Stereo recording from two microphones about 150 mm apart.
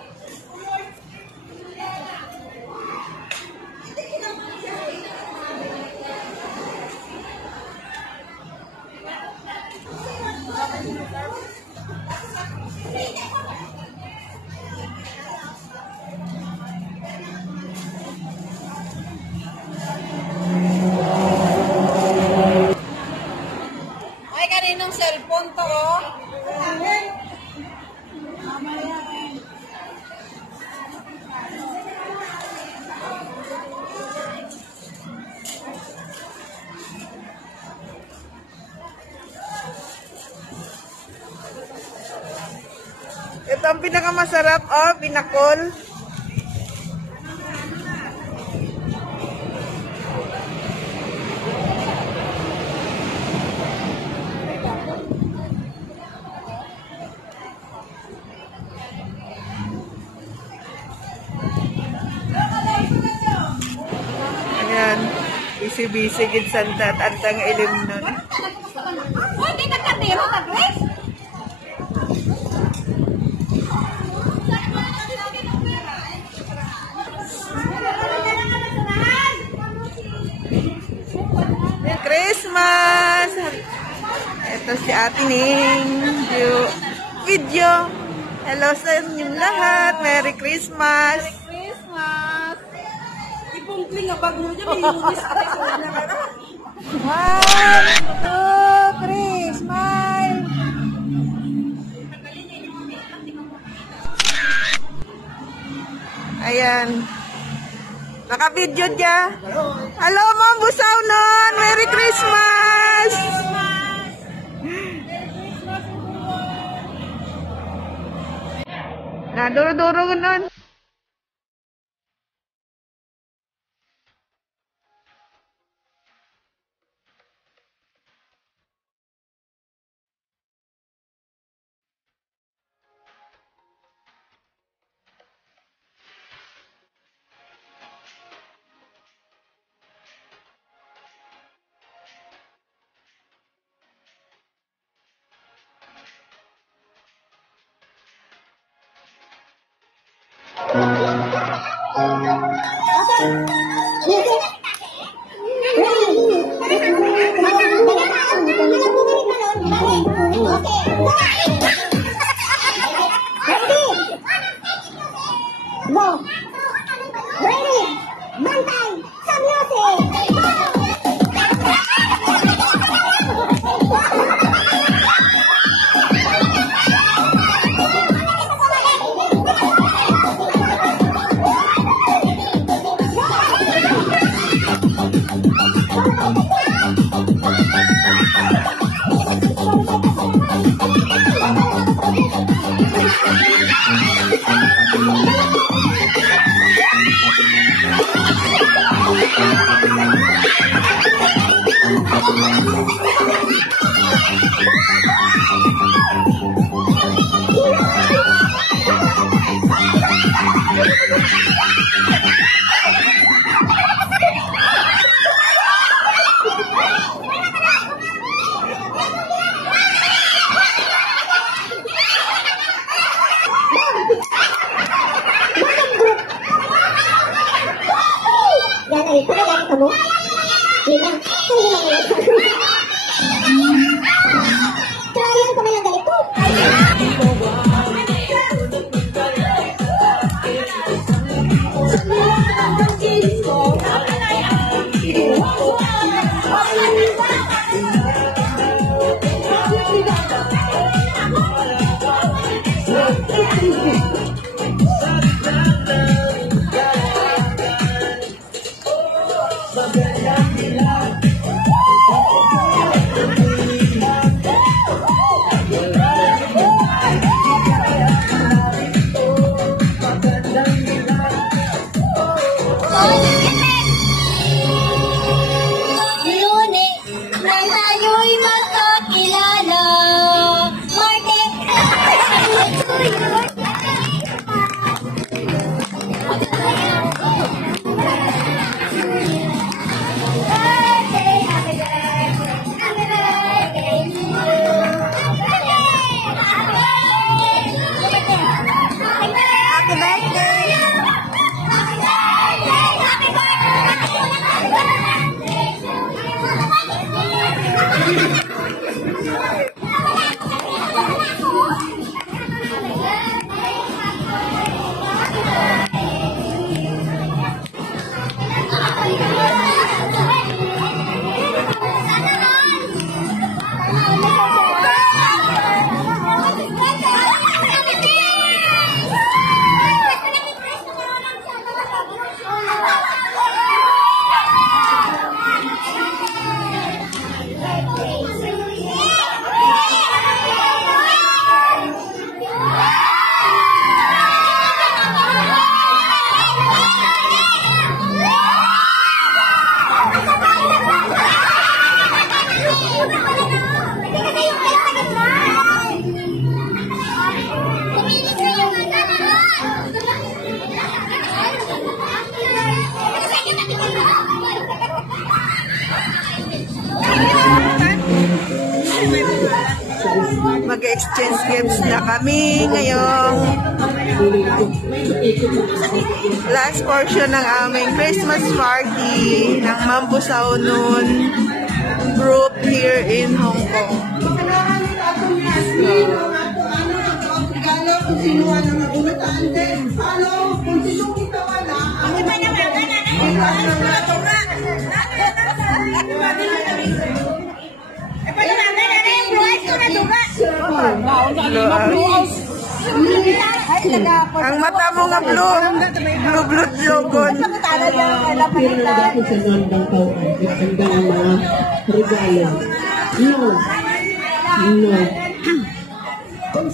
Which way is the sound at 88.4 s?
Centre (ahead or behind).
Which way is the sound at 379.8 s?
Centre (ahead or behind).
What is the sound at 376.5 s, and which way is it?
Speech, centre (ahead or behind).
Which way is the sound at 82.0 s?
Centre (ahead or behind).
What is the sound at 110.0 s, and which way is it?
Speech, 20° left (ahead or behind).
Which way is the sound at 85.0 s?
15° left (ahead or behind).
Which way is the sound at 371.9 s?
5° right (ahead or behind).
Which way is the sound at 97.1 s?
Centre (ahead or behind).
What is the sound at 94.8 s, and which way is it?
Speech, 20° right (ahead or behind).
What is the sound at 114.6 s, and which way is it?
Music, 5° left (ahead or behind).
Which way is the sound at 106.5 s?
20° left (ahead or behind).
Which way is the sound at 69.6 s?
Centre (ahead or behind).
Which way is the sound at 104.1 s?
Centre (ahead or behind).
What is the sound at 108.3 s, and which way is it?
Speech, 15° left (ahead or behind).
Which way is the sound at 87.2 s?
Centre (ahead or behind).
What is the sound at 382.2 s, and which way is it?
Speech, centre (ahead or behind).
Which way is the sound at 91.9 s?
Centre (ahead or behind).